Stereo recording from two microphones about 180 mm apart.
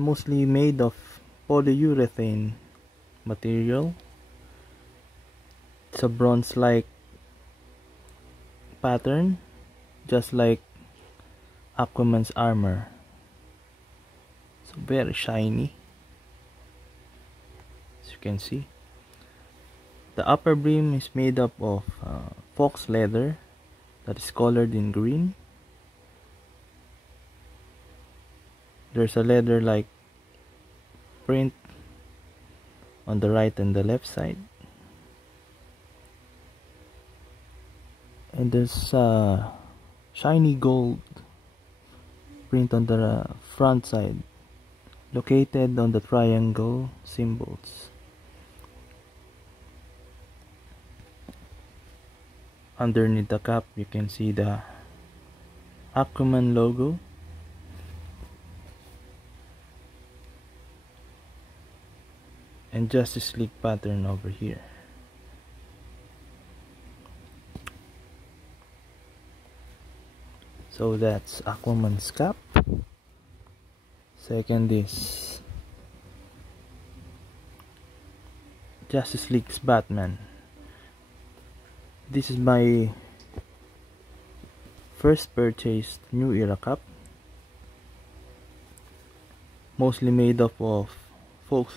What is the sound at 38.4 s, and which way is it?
Speech, 20° left (ahead or behind).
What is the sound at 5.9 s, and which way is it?
Speech, 10° left (ahead or behind).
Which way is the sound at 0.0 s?
15° left (ahead or behind).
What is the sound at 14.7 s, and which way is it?
Speech, 5° left (ahead or behind).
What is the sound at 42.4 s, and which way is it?
Speech, 20° left (ahead or behind).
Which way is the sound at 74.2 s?
25° left (ahead or behind).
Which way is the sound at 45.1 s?
10° left (ahead or behind).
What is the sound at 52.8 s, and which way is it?
Speech, 5° left (ahead or behind).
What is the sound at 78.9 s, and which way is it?
Speech, 10° left (ahead or behind).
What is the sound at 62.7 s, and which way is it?
Speech, 5° left (ahead or behind).